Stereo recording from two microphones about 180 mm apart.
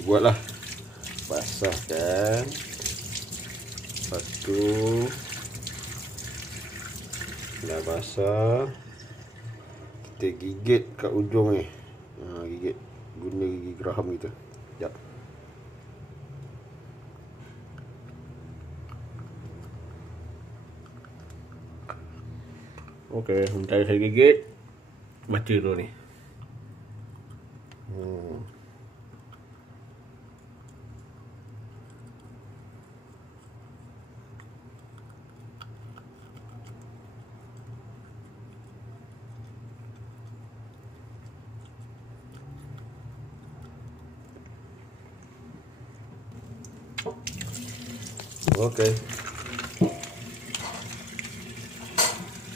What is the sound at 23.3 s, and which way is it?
Speech, 10° right (ahead or behind).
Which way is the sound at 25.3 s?
45° right (ahead or behind).